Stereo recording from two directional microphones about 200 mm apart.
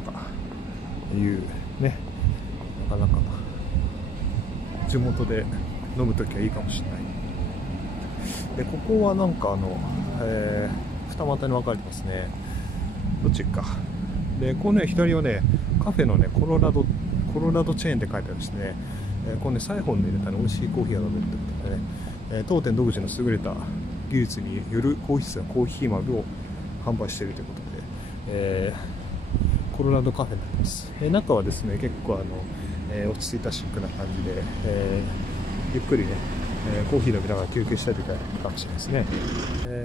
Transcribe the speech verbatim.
というね、なかなか地元で飲むときはいいかもしれない。でここはなんかあの、えー、二股に分かれてますね。どっちかで、このね左はねカフェのねコロラドコロラドチェーンって書いてあるんですね。えー、このねサイホンで入れた、ね、美味しいコーヒーが飲めるということでね、えー、当店独自の優れた技術による高質なコーヒー豆を販売しているということで、えー、コロラドカフェになります。えー、中はですね結構あの、えー、落ち着いたシックな感じで、えー、ゆっくりね、えー、コーヒー飲みながら休憩したいときはいいかもしれないですね。えー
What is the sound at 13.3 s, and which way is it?
Speech, centre (ahead or behind).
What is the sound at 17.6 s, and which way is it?
Speech, 5° left (ahead or behind).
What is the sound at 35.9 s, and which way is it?
Speech, 15° left (ahead or behind).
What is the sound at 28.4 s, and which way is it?
Speech, 25° left (ahead or behind).